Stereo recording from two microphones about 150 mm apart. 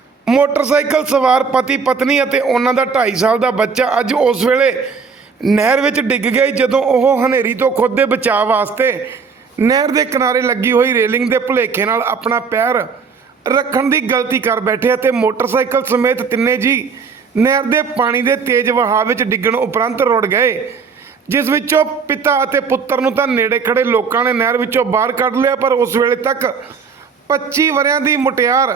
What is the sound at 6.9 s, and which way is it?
A man's voice, 15° right (ahead or behind).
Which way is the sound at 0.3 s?
5° right (ahead or behind).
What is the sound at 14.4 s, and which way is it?
A man's voice, 15° right (ahead or behind).